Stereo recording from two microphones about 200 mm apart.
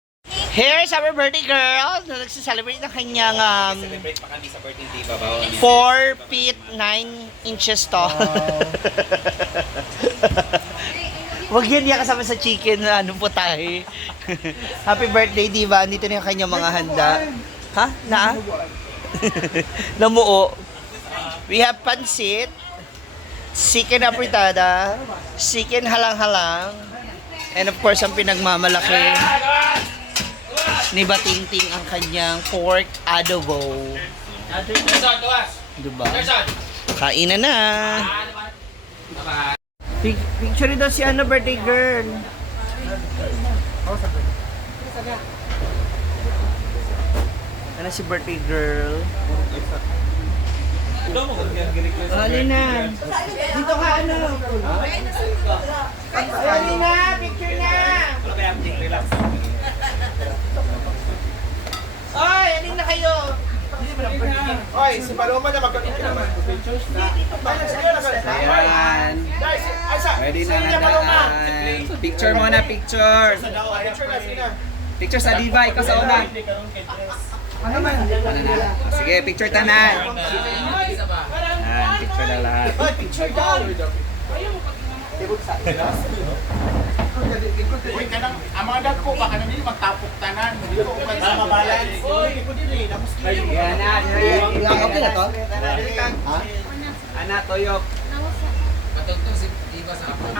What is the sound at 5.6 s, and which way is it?
Speech, 10° right (ahead or behind).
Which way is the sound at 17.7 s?
15° left (ahead or behind).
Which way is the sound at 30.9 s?
Centre (ahead or behind).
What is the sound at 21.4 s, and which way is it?
A man's voice, 5° right (ahead or behind).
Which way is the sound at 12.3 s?
15° right (ahead or behind).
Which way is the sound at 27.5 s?
20° right (ahead or behind).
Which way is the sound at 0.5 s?
5° right (ahead or behind).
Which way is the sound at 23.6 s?
5° right (ahead or behind).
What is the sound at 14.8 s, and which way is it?
Speech, 10° right (ahead or behind).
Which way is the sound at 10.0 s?
15° right (ahead or behind).